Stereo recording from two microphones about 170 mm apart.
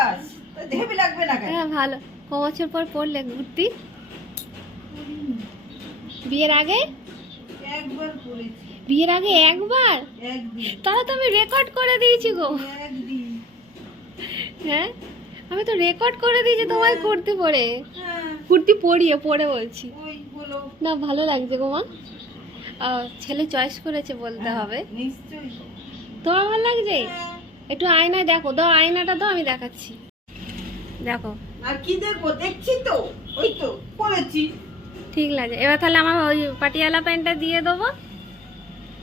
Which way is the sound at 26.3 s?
35° right (ahead or behind).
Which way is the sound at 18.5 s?
55° right (ahead or behind).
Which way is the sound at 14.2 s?
25° right (ahead or behind).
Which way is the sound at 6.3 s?
40° right (ahead or behind).